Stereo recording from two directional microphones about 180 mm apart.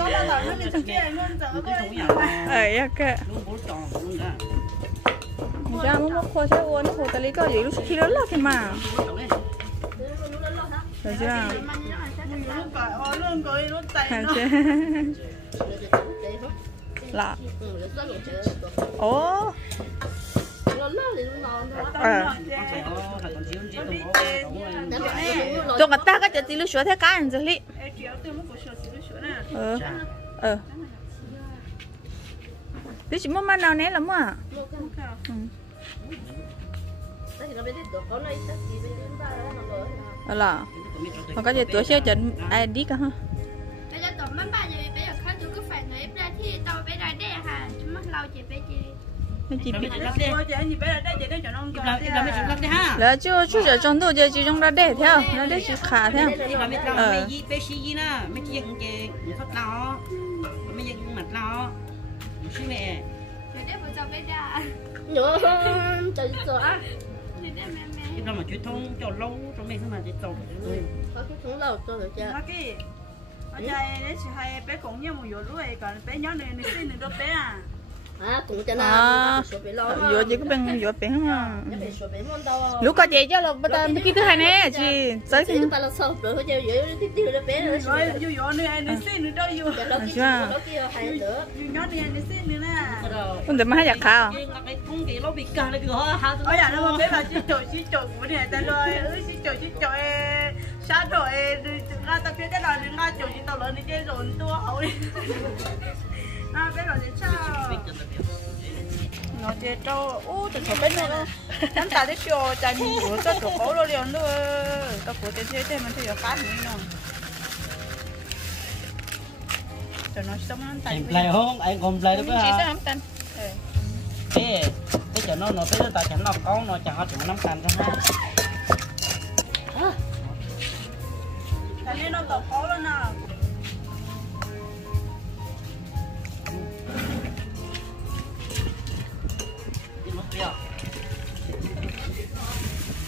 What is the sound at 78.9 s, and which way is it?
A woman's voice, 25° right (ahead or behind).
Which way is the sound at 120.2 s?
5° left (ahead or behind).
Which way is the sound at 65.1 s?
65° right (ahead or behind).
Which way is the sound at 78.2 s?
60° right (ahead or behind).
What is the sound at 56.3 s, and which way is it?
A woman's voice, 55° right (ahead or behind).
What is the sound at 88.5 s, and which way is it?
A woman's voice, 20° right (ahead or behind).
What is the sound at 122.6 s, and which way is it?
Speech, 5° left (ahead or behind).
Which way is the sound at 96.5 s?
20° right (ahead or behind).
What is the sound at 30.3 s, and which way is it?
Speech, 10° left (ahead or behind).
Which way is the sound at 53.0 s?
20° right (ahead or behind).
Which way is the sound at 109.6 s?
15° right (ahead or behind).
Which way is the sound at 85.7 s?
60° right (ahead or behind).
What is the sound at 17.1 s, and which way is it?
Speech, 10° right (ahead or behind).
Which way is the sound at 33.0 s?
Centre (ahead or behind).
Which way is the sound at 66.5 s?
60° right (ahead or behind).